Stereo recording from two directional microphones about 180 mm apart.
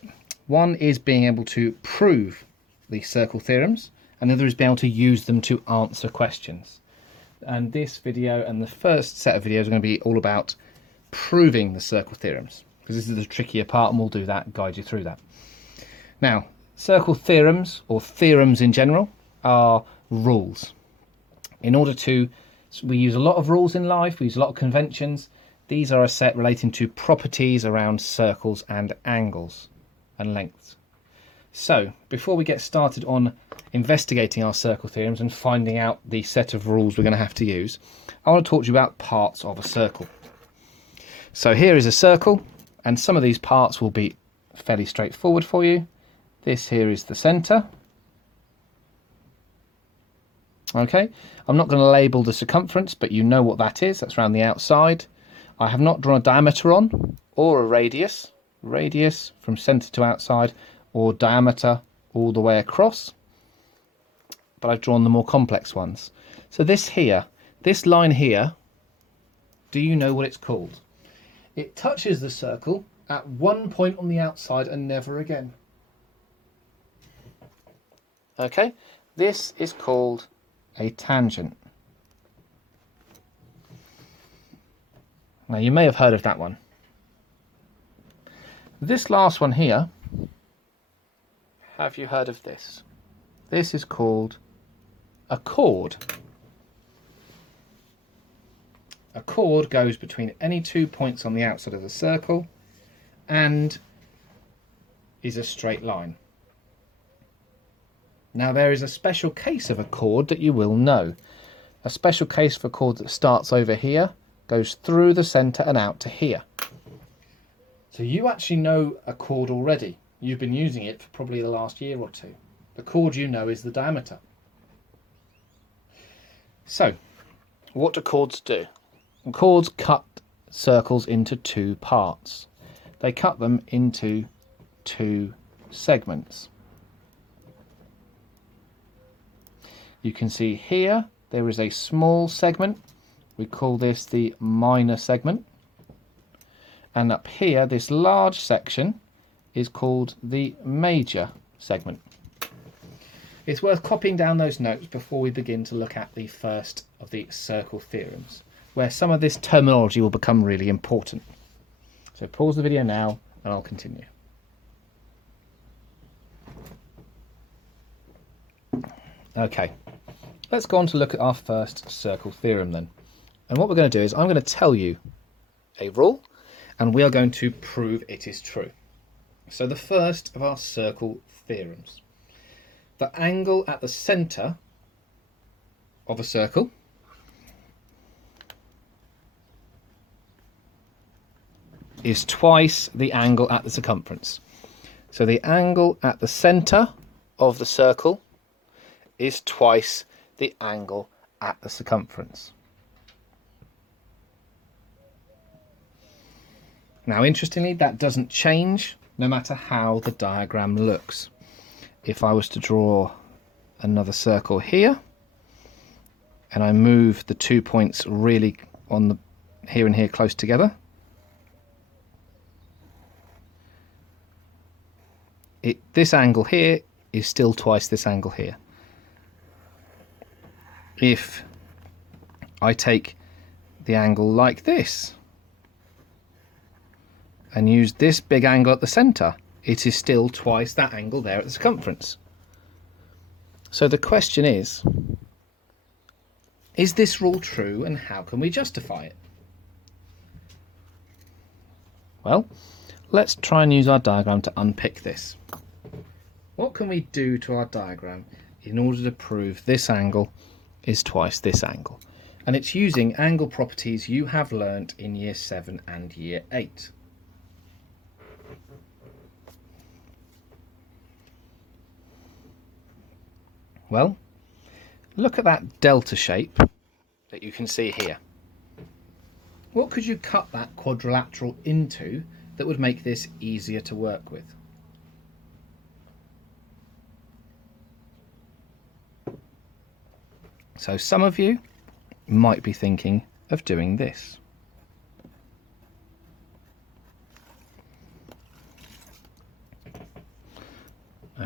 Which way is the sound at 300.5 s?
50° left (ahead or behind).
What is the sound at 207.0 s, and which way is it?
Speech, 50° left (ahead or behind).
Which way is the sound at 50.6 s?
35° left (ahead or behind).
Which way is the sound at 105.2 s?
45° left (ahead or behind).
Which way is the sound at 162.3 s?
35° left (ahead or behind).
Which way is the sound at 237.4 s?
55° left (ahead or behind).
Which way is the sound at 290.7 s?
55° left (ahead or behind).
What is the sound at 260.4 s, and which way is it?
Speech, 35° left (ahead or behind).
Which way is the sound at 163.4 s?
55° left (ahead or behind).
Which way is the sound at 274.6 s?
40° left (ahead or behind).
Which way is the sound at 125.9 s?
50° left (ahead or behind).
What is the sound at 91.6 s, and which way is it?
Speech, 35° left (ahead or behind).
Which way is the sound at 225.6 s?
50° left (ahead or behind).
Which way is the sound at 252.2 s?
30° left (ahead or behind).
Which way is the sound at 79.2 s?
20° left (ahead or behind).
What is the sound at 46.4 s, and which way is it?
Speech, 30° left (ahead or behind).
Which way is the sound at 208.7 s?
50° left (ahead or behind).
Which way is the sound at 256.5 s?
50° left (ahead or behind).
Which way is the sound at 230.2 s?
60° left (ahead or behind).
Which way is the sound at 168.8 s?
55° left (ahead or behind).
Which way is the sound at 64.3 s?
35° left (ahead or behind).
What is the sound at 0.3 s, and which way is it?
Speech, 55° left (ahead or behind).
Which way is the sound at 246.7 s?
55° left (ahead or behind).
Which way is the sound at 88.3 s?
35° left (ahead or behind).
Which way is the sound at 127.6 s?
40° left (ahead or behind).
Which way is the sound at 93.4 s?
30° left (ahead or behind).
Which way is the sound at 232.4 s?
55° left (ahead or behind).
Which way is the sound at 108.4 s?
50° left (ahead or behind).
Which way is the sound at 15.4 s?
55° left (ahead or behind).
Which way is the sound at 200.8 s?
20° left (ahead or behind).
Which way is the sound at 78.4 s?
35° left (ahead or behind).